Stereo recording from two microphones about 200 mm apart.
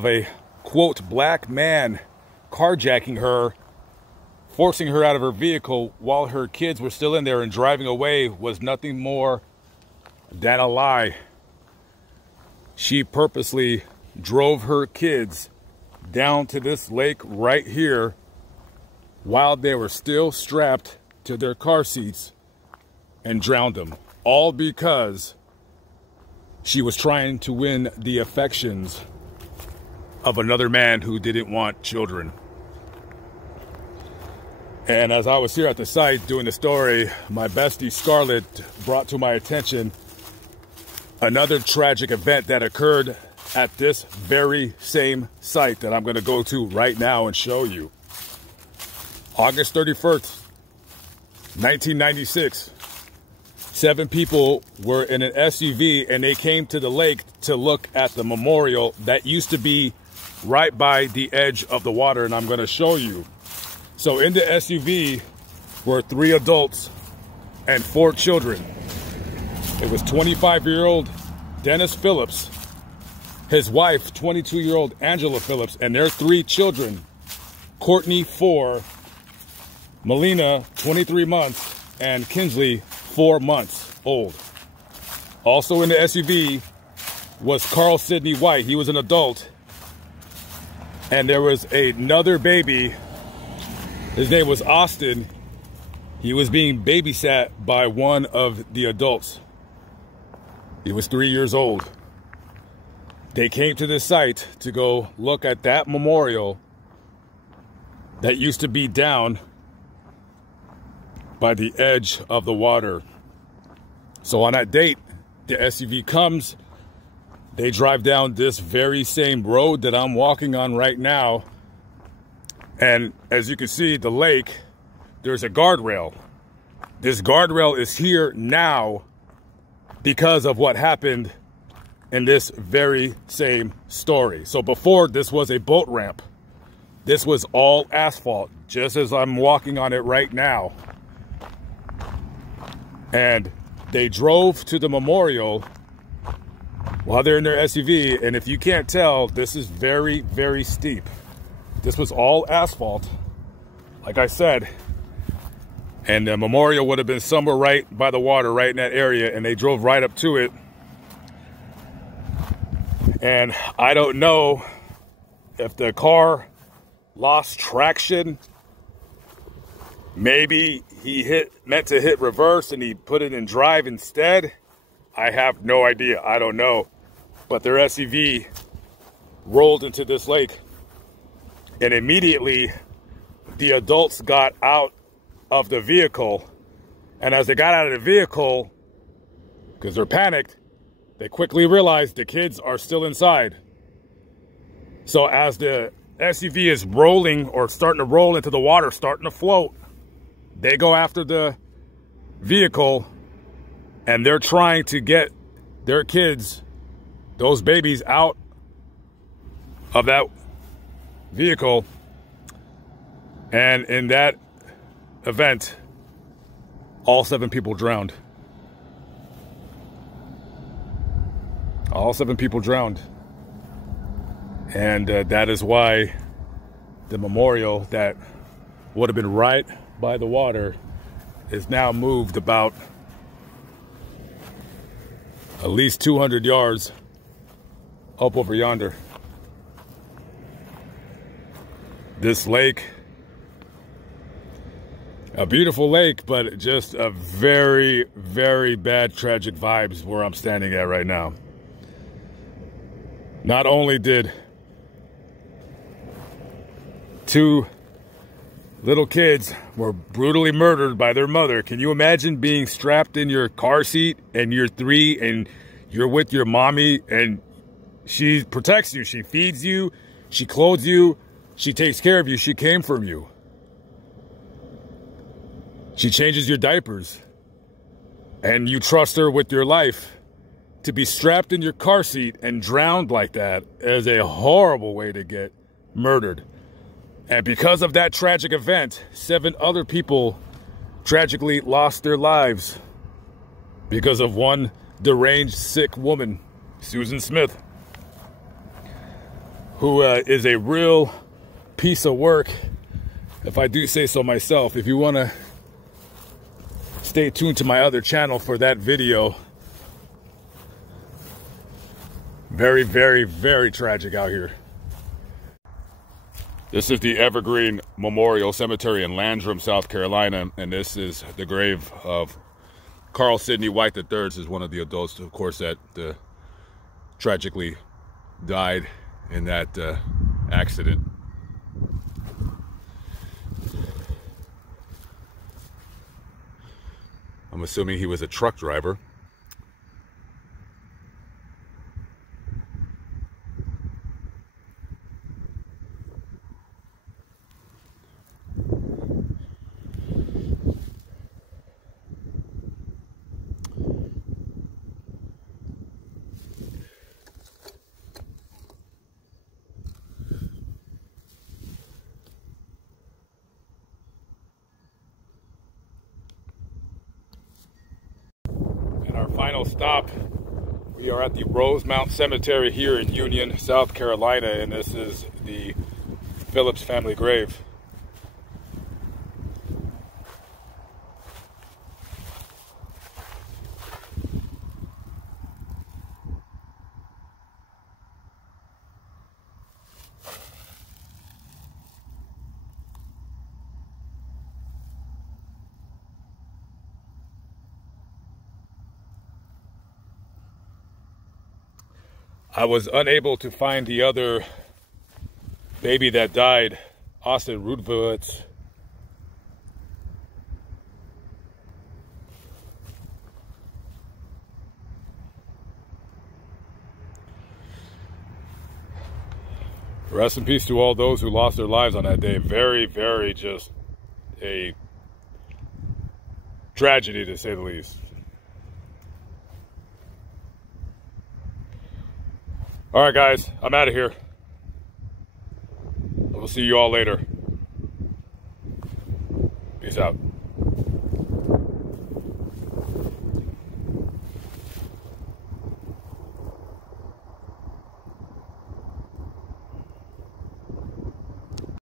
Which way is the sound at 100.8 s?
20° left (ahead or behind).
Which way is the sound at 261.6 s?
15° left (ahead or behind).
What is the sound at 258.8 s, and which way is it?
Speech, 15° left (ahead or behind).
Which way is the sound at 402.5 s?
Centre (ahead or behind).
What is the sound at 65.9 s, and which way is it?
Speech, 20° left (ahead or behind).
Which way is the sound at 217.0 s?
15° left (ahead or behind).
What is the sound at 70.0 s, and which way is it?
A man's voice, 30° left (ahead or behind).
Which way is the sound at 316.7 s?
5° left (ahead or behind).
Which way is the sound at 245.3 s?
30° left (ahead or behind).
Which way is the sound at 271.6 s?
25° left (ahead or behind).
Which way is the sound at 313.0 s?
15° left (ahead or behind).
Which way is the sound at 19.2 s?
20° left (ahead or behind).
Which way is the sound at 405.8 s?
Centre (ahead or behind).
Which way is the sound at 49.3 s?
20° left (ahead or behind).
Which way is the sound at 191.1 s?
20° left (ahead or behind).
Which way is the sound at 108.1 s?
25° left (ahead or behind).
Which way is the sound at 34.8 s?
25° left (ahead or behind).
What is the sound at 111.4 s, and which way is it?
Speech, 30° left (ahead or behind).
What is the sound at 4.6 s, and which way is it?
Speech, 5° right (ahead or behind).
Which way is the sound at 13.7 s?
Centre (ahead or behind).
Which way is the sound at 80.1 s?
35° left (ahead or behind).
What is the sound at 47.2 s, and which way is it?
Speech, 30° left (ahead or behind).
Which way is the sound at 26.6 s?
20° left (ahead or behind).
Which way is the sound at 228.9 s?
10° right (ahead or behind).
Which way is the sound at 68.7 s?
55° right (ahead or behind).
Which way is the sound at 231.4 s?
15° left (ahead or behind).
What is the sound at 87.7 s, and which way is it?
Speech, 30° left (ahead or behind).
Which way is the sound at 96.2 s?
35° left (ahead or behind).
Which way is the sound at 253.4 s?
25° left (ahead or behind).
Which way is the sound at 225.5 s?
Centre (ahead or behind).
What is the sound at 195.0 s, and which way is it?
Speech, 25° left (ahead or behind).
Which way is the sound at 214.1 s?
10° left (ahead or behind).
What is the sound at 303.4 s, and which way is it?
Speech, 35° left (ahead or behind).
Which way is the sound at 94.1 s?
30° left (ahead or behind).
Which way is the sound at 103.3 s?
25° left (ahead or behind).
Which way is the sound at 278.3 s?
20° left (ahead or behind).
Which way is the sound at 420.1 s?
5° left (ahead or behind).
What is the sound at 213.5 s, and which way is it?
Speech, 10° left (ahead or behind).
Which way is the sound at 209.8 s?
5° left (ahead or behind).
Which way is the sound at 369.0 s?
10° left (ahead or behind).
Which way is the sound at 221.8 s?
15° left (ahead or behind).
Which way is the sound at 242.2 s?
15° left (ahead or behind).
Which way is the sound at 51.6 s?
20° left (ahead or behind).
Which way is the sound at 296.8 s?
Centre (ahead or behind).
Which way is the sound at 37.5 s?
30° left (ahead or behind).